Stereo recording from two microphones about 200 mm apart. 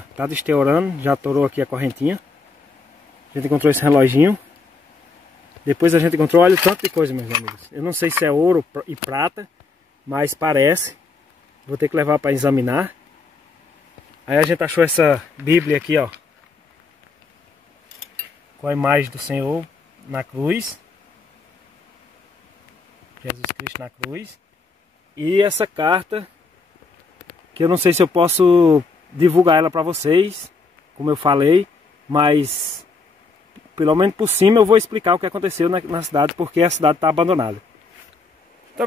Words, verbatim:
Tá desteorando, já atorou aqui a correntinha. A gente encontrou esse reloginho. Depois a gente encontrou, olha o tanto de coisa, meus amigos. Eu não sei se é ouro e prata, mas parece. Vou ter que levar para examinar. Aí a gente achou essa Bíblia aqui, ó, com a imagem do Senhor na cruz. Jesus Cristo na cruz. E essa carta, que eu não sei se eu posso divulgar ela para vocês, como eu falei, mas pelo menos por cima eu vou explicar o que aconteceu na, na cidade, porque a cidade está abandonada.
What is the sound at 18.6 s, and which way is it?
Speech, 10° right (ahead or behind).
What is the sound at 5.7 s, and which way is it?
Speech, 15° right (ahead or behind).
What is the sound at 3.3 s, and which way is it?
Speech, 10° right (ahead or behind).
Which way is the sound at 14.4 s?
10° right (ahead or behind).